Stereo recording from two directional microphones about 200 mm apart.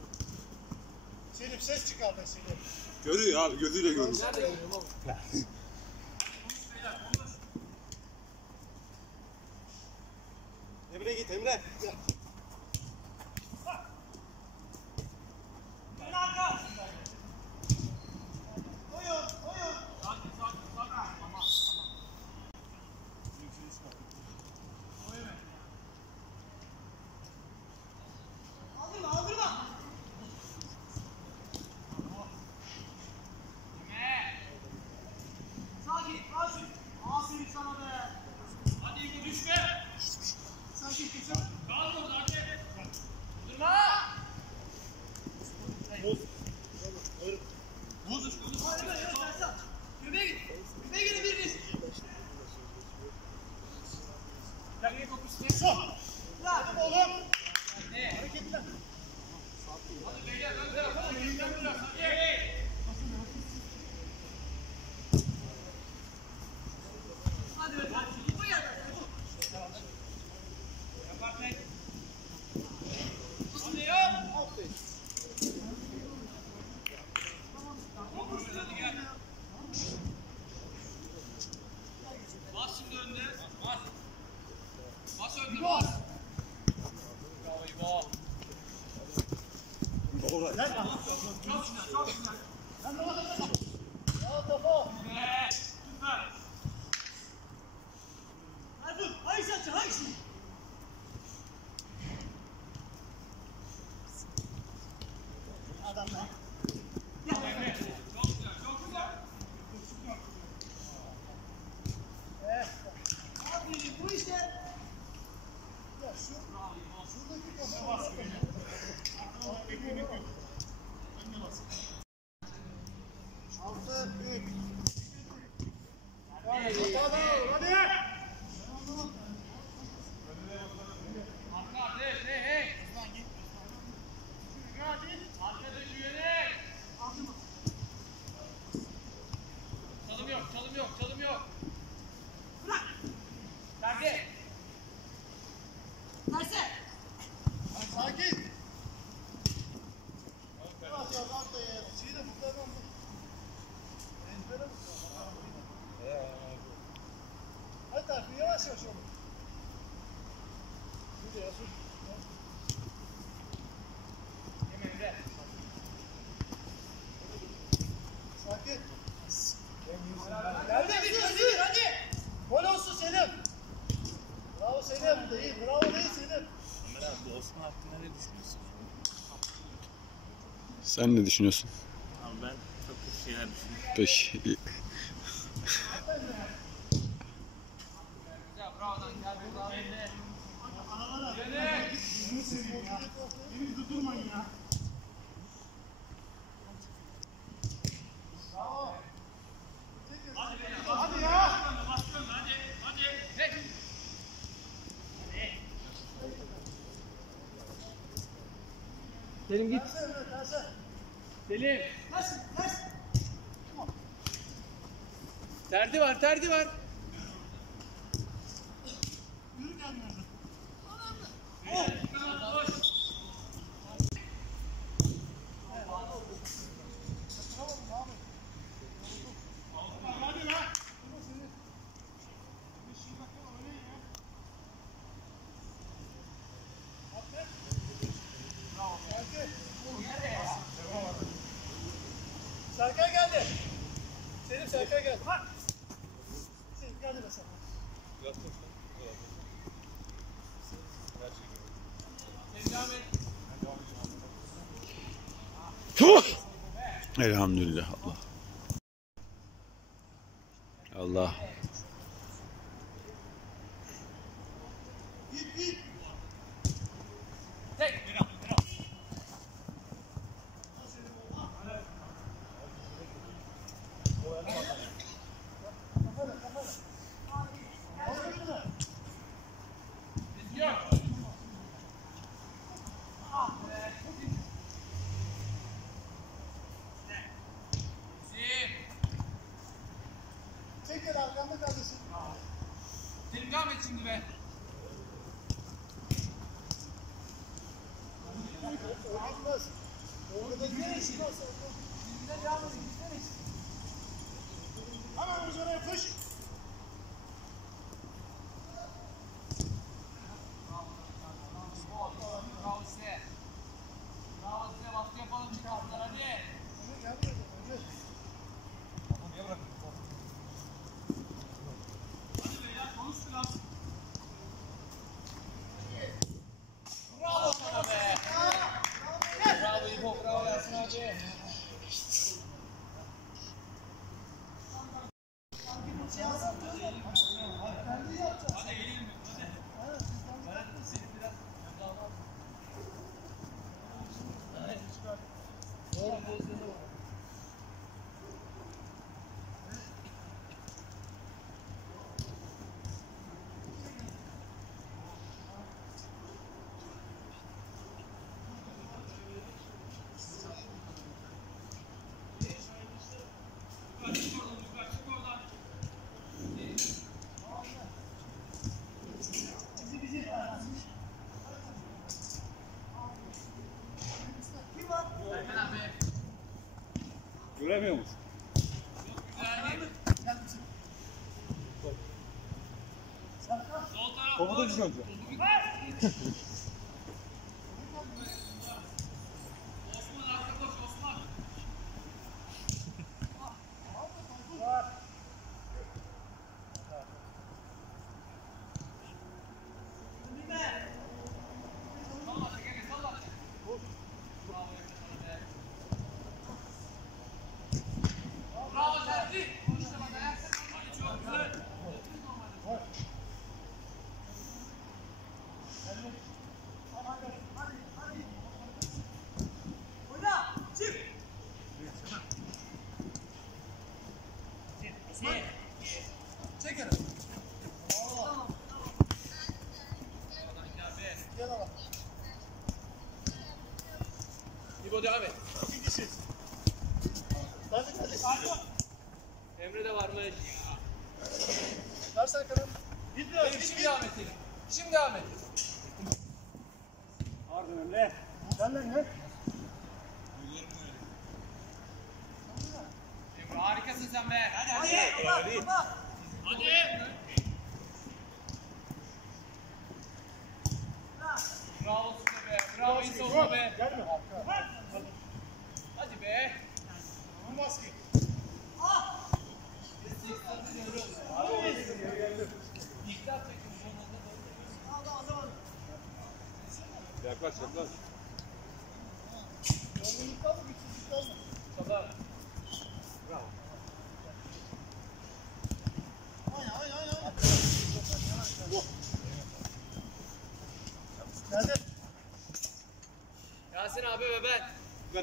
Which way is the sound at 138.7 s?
15° right (ahead or behind).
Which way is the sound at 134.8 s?
50° right (ahead or behind).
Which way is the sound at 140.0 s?
55° right (ahead or behind).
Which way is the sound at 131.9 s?
55° right (ahead or behind).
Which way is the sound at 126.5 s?
55° right (ahead or behind).